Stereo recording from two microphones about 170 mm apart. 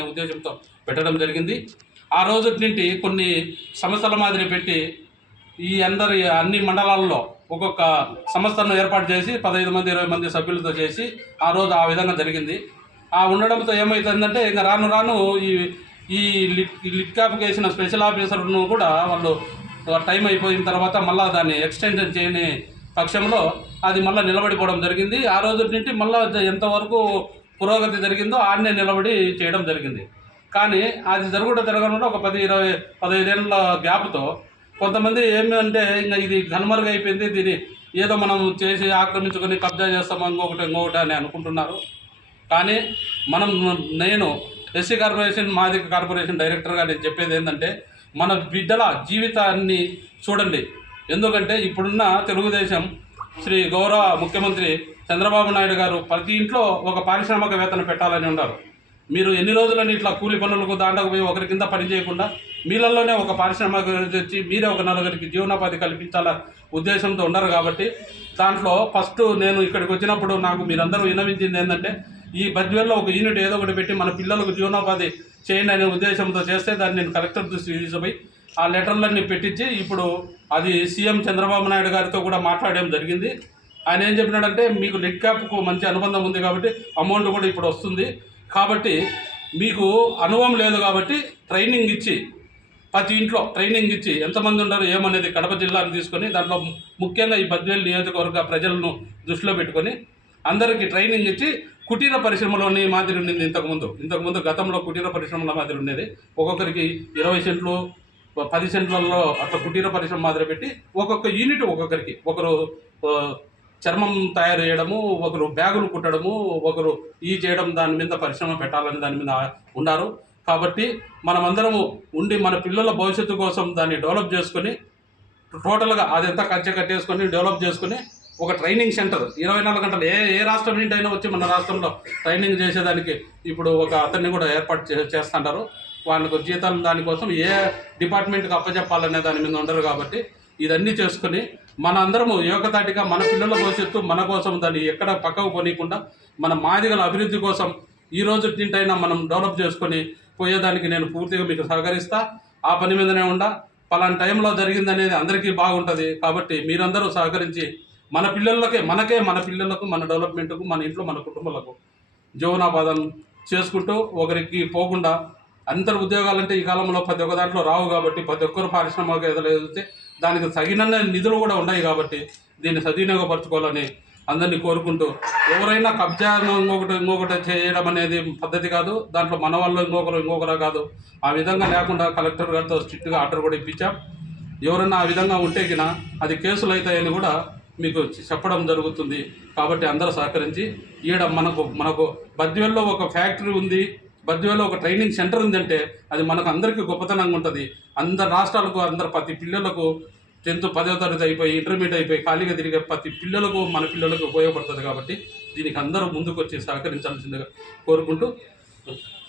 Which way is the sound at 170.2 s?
Centre (ahead or behind).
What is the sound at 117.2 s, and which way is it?
A man's voice, centre (ahead or behind).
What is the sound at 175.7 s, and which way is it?
A man's voice, centre (ahead or behind).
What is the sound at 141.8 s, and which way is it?
A man's voice, centre (ahead or behind).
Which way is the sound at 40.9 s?
Centre (ahead or behind).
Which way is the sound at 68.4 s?
Centre (ahead or behind).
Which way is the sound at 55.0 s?
Centre (ahead or behind).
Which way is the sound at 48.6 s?
Centre (ahead or behind).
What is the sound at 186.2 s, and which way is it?
Speech, centre (ahead or behind).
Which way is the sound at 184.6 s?
Centre (ahead or behind).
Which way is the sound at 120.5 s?
Centre (ahead or behind).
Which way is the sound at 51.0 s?
Centre (ahead or behind).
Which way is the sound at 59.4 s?
Centre (ahead or behind).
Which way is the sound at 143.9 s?
Centre (ahead or behind).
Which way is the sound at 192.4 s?
Centre (ahead or behind).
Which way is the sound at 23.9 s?
Centre (ahead or behind).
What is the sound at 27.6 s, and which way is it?
A man's voice, centre (ahead or behind).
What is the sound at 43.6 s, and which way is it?
A man's voice, centre (ahead or behind).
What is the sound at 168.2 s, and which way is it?
A man's voice, centre (ahead or behind).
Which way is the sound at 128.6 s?
5° left (ahead or behind).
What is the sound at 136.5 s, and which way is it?
A man's voice, centre (ahead or behind).